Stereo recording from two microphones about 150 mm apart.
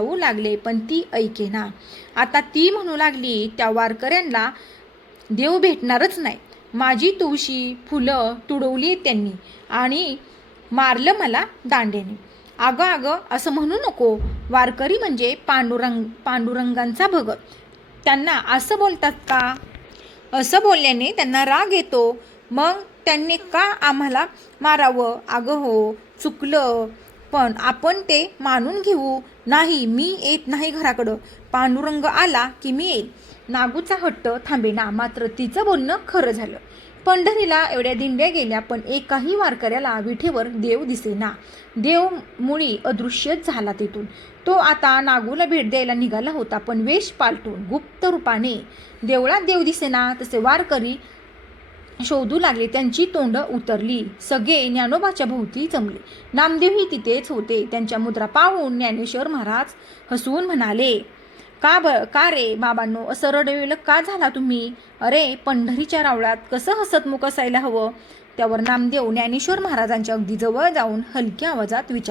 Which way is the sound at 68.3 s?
30° right (ahead or behind).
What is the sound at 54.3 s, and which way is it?
A woman's voice, 35° right (ahead or behind).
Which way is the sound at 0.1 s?
25° right (ahead or behind).